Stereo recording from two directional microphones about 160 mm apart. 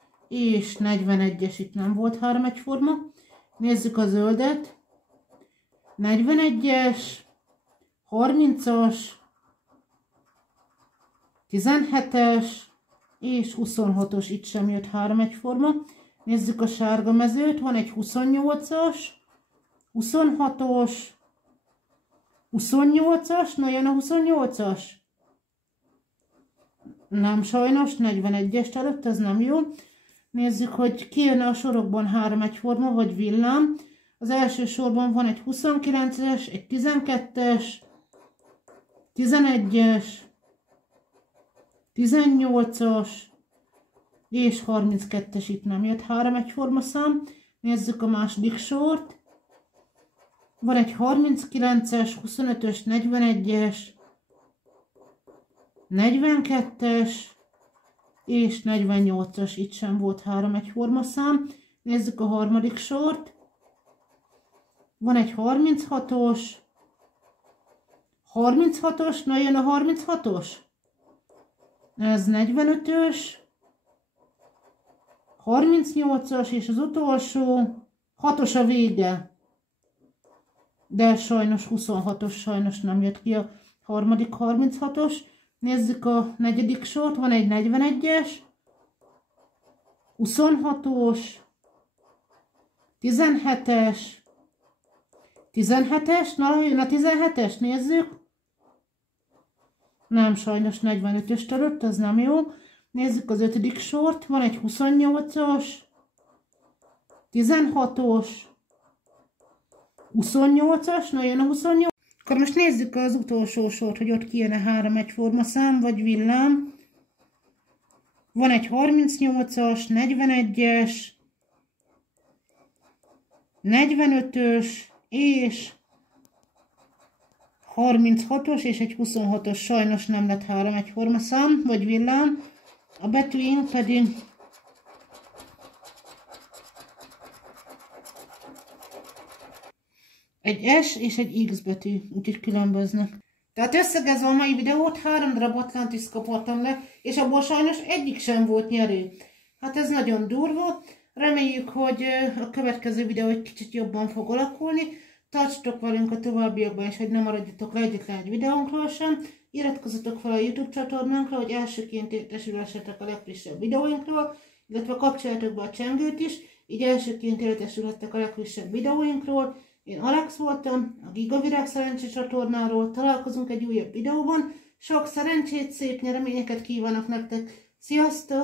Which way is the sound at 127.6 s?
45° left (ahead or behind).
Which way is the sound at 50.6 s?
35° left (ahead or behind).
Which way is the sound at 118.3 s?
55° left (ahead or behind).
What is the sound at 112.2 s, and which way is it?
Speech, 55° left (ahead or behind).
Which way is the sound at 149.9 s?
70° left (ahead or behind).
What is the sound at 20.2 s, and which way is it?
A woman's voice, 35° left (ahead or behind).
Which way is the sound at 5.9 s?
30° left (ahead or behind).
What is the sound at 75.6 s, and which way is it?
Speech, 35° left (ahead or behind).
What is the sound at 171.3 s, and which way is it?
Speech, 60° left (ahead or behind).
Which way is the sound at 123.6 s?
50° left (ahead or behind).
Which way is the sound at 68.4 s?
35° left (ahead or behind).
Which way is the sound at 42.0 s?
35° left (ahead or behind).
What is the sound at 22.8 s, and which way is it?
Speech, 35° left (ahead or behind).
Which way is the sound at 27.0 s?
35° left (ahead or behind).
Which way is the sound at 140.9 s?
50° left (ahead or behind).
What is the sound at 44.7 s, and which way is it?
Speech, 35° left (ahead or behind).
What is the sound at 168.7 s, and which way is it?
Speech, 60° left (ahead or behind).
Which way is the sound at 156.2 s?
70° left (ahead or behind).